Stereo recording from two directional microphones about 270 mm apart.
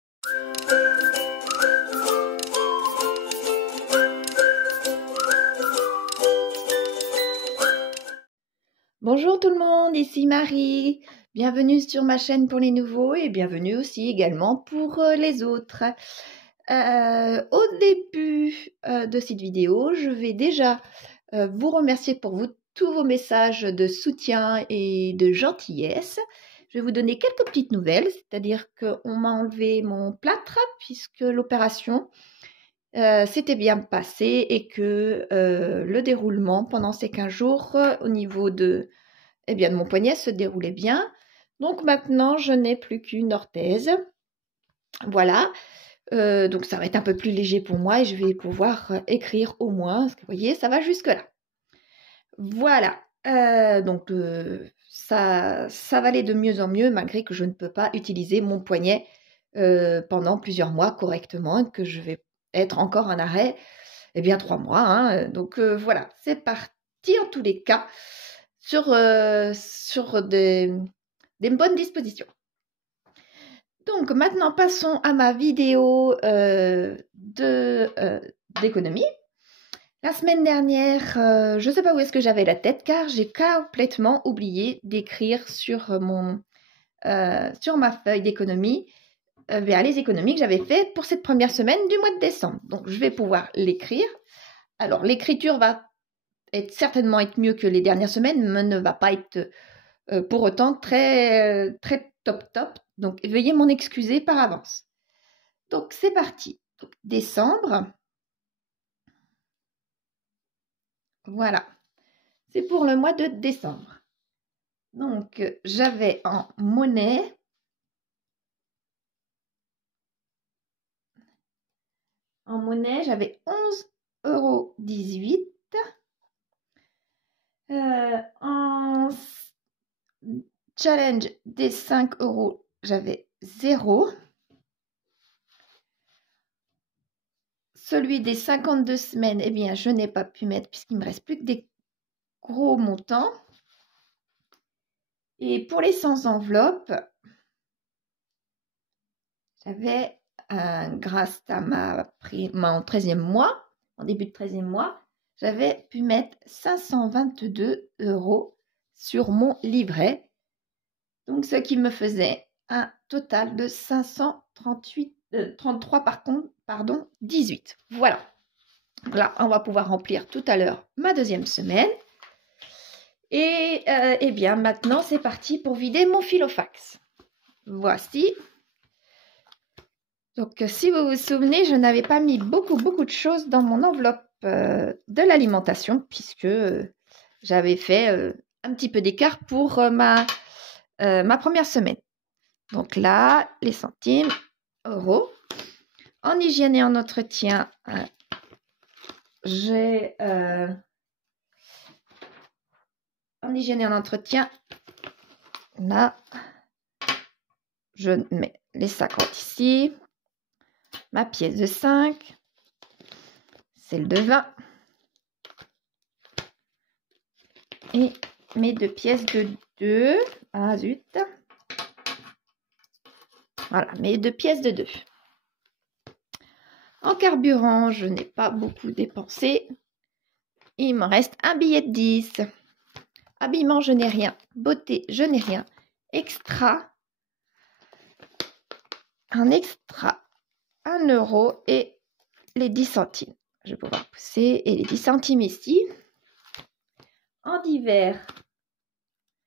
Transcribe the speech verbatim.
Bonjour tout le monde, ici Marie. Bienvenue sur ma chaîne pour les nouveaux et bienvenue aussi également pour les autres. Euh, au début euh, de cette vidéo, je vais déjà euh, vous remercier pour vous, tous vos messages de soutien et de gentillesse. Je vais vous donner quelques petites nouvelles, c'est-à-dire qu'on m'a enlevé mon plâtre puisque l'opération Euh, s'était bien passé et que euh, le déroulement pendant ces quinze jours euh, au niveau de, eh bien, de mon poignet se déroulait bien. Donc maintenant, je n'ai plus qu'une orthèse. Voilà. Euh, donc ça va être un peu plus léger pour moi et je vais pouvoir euh, écrire au moins. Parce que vous voyez, ça va jusque-là. Voilà. Euh, donc euh, ça, ça va aller de mieux en mieux malgré que je ne peux pas utiliser mon poignet euh, pendant plusieurs mois correctement et que je vais être encore en arrêt, eh bien trois mois, hein. Donc euh, voilà, c'est parti en tous les cas sur, euh, sur des, des bonnes dispositions. Donc maintenant passons à ma vidéo euh, de euh, d'économie. La semaine dernière, euh, je ne sais pas où est-ce que j'avais la tête car j'ai complètement oublié d'écrire sur mon euh, sur ma feuille d'économie vers les économies que j'avais faites pour cette première semaine du mois de décembre. Donc, je vais pouvoir l'écrire. Alors, l'écriture va être, certainement être mieux que les dernières semaines, mais ne va pas être euh, pour autant très, très top top. Donc, veuillez m'en excuser par avance. Donc, c'est parti. Donc, décembre. Voilà. C'est pour le mois de décembre. Donc, j'avais en monnaie En monnaie, j'avais onze euros dix-huit. Euh, en challenge des cinq euros, j'avais zéro. Celui des cinquante-deux semaines, eh bien, je n'ai pas pu mettre puisqu'il me reste plus que des gros montants. Et pour les cent enveloppes, j'avais... Euh, grâce à ma mon treizième mois, en début de treizième mois, j'avais pu mettre cinq cent vingt-deux euros sur mon livret. Donc, ce qui me faisait un total de cinq cent trente-huit, euh, trente-trois par contre, pardon, dix-huit. Voilà. Là, on va pouvoir remplir tout à l'heure ma deuxième semaine. Et, euh, eh bien, maintenant, c'est parti pour vider mon filofax. Voici. Donc, si vous vous souvenez, je n'avais pas mis beaucoup, beaucoup de choses dans mon enveloppe euh, de l'alimentation puisque euh, j'avais fait euh, un petit peu d'écart pour euh, ma, euh, ma première semaine. Donc là, les centimes, euros. En hygiène et en entretien, euh, j'ai... Euh, en hygiène et en entretien, là, je mets les cinquante ici. Ma pièce de cinq, celle de vingt et mes deux pièces de deux. Ah zut. Voilà, mes deux pièces de deux. En carburant, je n'ai pas beaucoup dépensé. Il me reste un billet de dix. Habillement, je n'ai rien. Beauté, je n'ai rien. Extra. Un extra. un euro et les dix centimes. Je vais pouvoir pousser et les dix centimes ici. En divers,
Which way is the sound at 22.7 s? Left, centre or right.
Right.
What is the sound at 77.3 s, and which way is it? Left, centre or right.
Speech, right.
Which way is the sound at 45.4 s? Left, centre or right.
Right.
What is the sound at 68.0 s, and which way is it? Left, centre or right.
Speech, right.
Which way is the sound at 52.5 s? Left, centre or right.
Right.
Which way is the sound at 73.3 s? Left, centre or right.
Right.